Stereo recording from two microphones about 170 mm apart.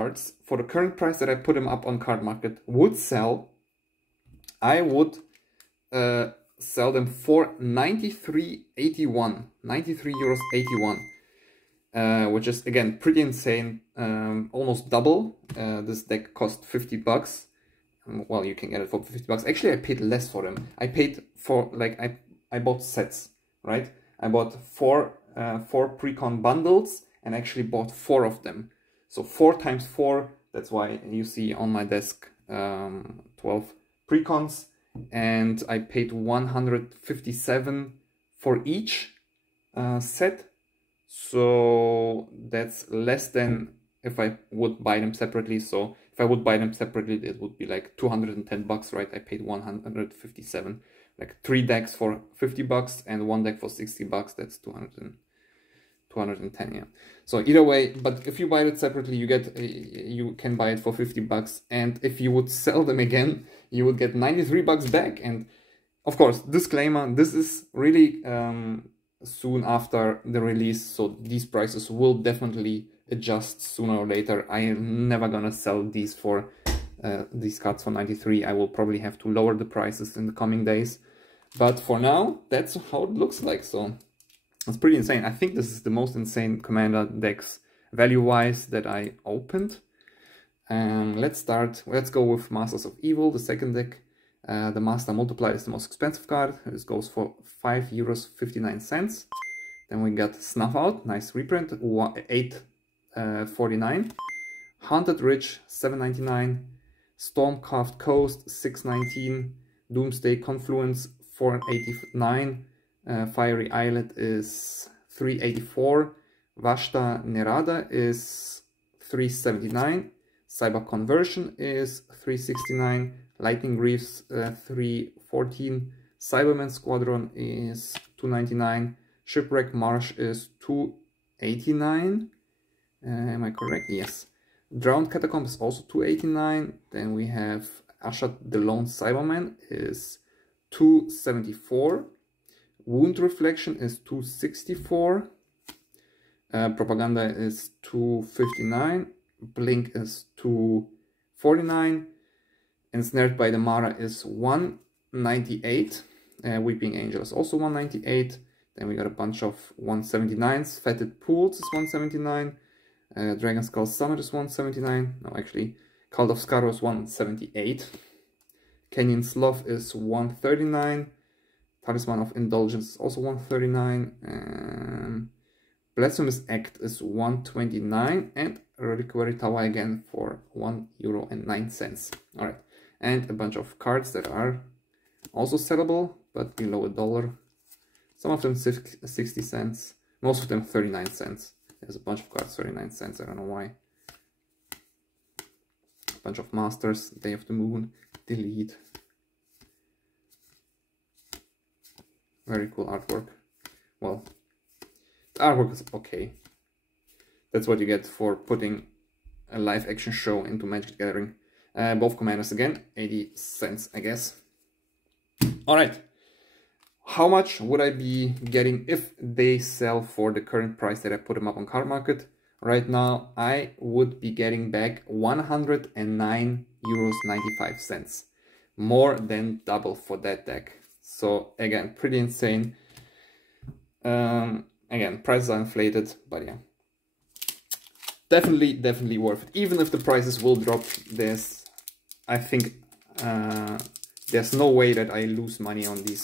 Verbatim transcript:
cards for the current price that I put them up on Card Market would sell, I would uh, sell them for ninety-three eighty-one, ninety-three euros eighty-one, uh, which is again pretty insane, um, almost double. Uh, this deck cost fifty bucks. Well, you can get it for fifty bucks. Actually, I paid less for them. I paid for like I I bought sets, right? I bought four uh, four Precon bundles and actually bought four of them. So four times four. That's why you see on my desk um, twelve Precons, and I paid one hundred fifty-seven for each uh, set. So that's less than if I would buy them separately. So if I would buy them separately, it would be like two hundred ten bucks, right? I paid one hundred fifty-seven, like three decks for fifty bucks and one deck for sixty bucks. That's two hundred, two hundred ten, yeah. So either way, but if you buy it separately, you get, you can buy it for fifty bucks. And if you would sell them again, you would get ninety-three bucks back. And of course, disclaimer, this is really um, soon after the release. So these prices will definitely adjust sooner or later. I am never gonna sell these for uh, these cards for ninety-three. I will probably have to lower the prices in the coming days, but for now that's how it looks like. So it's pretty insane. I think this is the most insane Commander decks value wise that I opened. Um, let's start, let's go with Masters of Evil, the second deck. Uh, the Master Multiplier is the most expensive card. This goes for five euros fifty-nine cents. Then we got Snuff Out, nice reprint, eight forty-nine. Haunted Ridge, seven ninety-nine. Stormcarved Coast, six nineteen. Doomsday Confluence, four eighty-nine. Uh, Fiery Islet is three eighty-four. Vashta Nerada is three seventy-nine. Cyber Conversion is three sixty-nine. Lightning Reefs, uh, three fourteen. Cyberman Squadron is two ninety-nine. Shipwreck Marsh is two eighty-nine. Uh, am I correct? Yes. Drowned Catacomb is also two eighty-nine. Then we have Ashat the Lone Cyberman is two seventy-four. Wound Reflection is two sixty-four. Uh, Propaganda is two fifty-nine. Blink is two forty-nine. Ensnared by the Mara is one ninety-eight. Uh, Weeping Angel is also one ninety-eight. Then we got a bunch of one seventy-nines. Fetid Pools is one seventy-nine. Uh, Dragon Skull Summit is one seventy-nine. No, actually, Cult of Skaro is one seventy-eight. Canyon Slough is one thirty-nine. Talisman of Indulgence is also one thirty-nine. Um, Blasphemous Act is one twenty-nine. And Reliquary Tower again for one euro and nine cents. Alright. And a bunch of cards that are also sellable, but below a dollar. Some of them sixty cents. Most of them thirty-nine cents. There's a bunch of cards, thirty-nine cents, I don't know why. A bunch of Masters, Day of the Moon, Delete. Very cool artwork. Well, the artwork is okay. That's what you get for putting a live action show into Magic the Gathering. Uh, both Commanders again, eighty cents, I guess. Alright. How much would I be getting if they sell for the current price that I put them up on Card Market? Right now, I would be getting back one hundred nine euros ninety-five cents. More than double for that deck. So again, pretty insane. Um, again, prices are inflated, but yeah. Definitely, definitely worth it. Even if the prices will drop, there's, I think, uh, there's no way that I lose money on these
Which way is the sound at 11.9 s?
10° left (ahead or behind).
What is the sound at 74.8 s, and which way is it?
Speech, 5° left (ahead or behind).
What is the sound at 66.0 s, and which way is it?
Speech, 15° left (ahead or behind).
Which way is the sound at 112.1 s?
20° left (ahead or behind).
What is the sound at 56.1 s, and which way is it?
Speech, 15° left (ahead or behind).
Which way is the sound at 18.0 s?
20° left (ahead or behind).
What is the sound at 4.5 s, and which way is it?
Speech, 20° left (ahead or behind).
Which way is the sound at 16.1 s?
10° left (ahead or behind).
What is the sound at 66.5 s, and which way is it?
Speech, 5° left (ahead or behind).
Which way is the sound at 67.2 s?
5° left (ahead or behind).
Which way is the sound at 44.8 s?
10° left (ahead or behind).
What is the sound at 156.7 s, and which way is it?
Speech, 25° left (ahead or behind).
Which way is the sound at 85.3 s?
Centre (ahead or behind).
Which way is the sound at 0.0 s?
5° left (ahead or behind).